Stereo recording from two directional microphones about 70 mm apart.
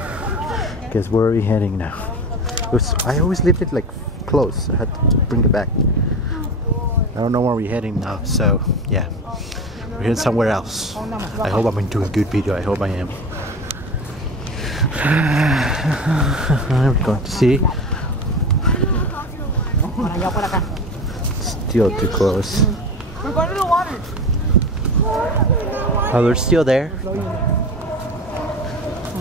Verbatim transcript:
Guess where are we heading now? It was, I always leave it like close. I had to bring it back. I don't know where we're heading now, so yeah, we're heading somewhere else. I hope I'm doing a good video. I hope I am. We're going to see. Still too close. We're going to the water. Oh, they're still there.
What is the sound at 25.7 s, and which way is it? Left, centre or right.
Run, right.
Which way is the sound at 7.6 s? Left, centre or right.
Right.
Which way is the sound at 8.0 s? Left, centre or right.
Centre.